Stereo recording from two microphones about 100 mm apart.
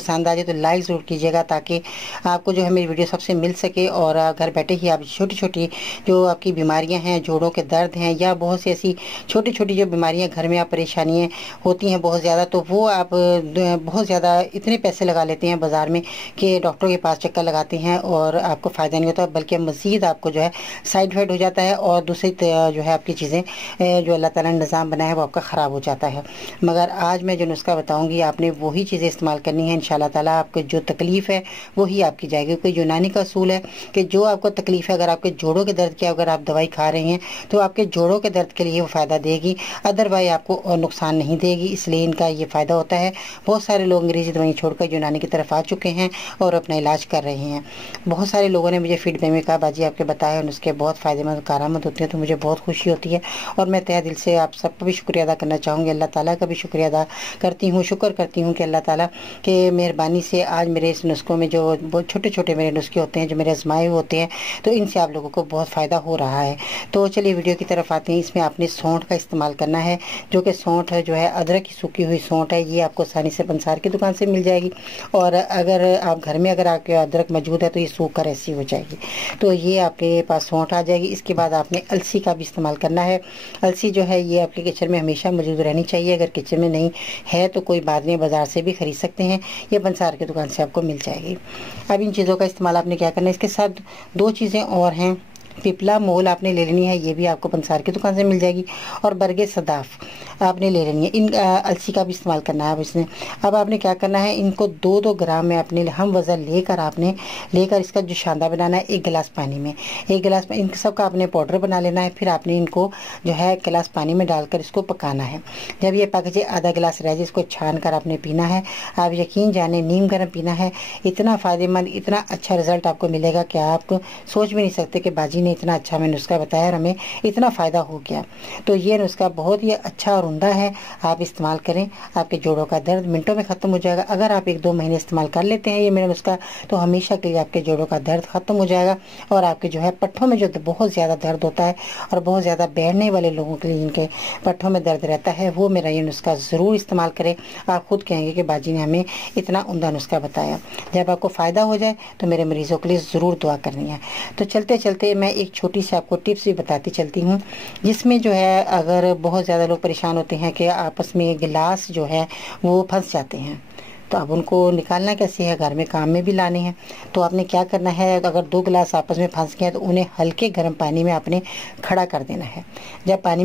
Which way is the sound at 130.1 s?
15° left (ahead or behind).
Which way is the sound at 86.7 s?
15° left (ahead or behind).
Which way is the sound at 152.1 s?
5° left (ahead or behind).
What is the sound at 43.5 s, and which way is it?
Speech, 5° left (ahead or behind).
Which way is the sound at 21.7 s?
10° left (ahead or behind).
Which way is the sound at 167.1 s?
5° left (ahead or behind).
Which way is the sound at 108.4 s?
20° left (ahead or behind).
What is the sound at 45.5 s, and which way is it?
Speech, centre (ahead or behind).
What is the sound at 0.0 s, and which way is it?
Speech, 5° left (ahead or behind).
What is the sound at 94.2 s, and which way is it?
A woman's voice, 5° left (ahead or behind).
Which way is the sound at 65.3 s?
15° left (ahead or behind).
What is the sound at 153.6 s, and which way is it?
Speech, 15° left (ahead or behind).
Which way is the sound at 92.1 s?
5° right (ahead or behind).